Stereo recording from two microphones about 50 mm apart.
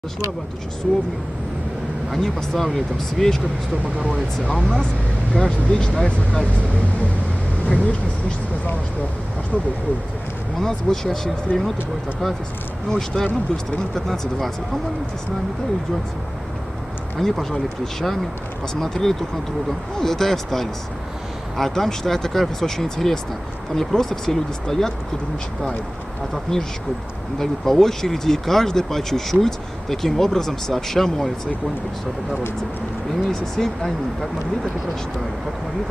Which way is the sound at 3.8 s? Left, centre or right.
Centre.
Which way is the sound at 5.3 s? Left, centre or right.
Centre.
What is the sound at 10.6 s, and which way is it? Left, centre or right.
Speech, centre.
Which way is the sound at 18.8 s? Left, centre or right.
Centre.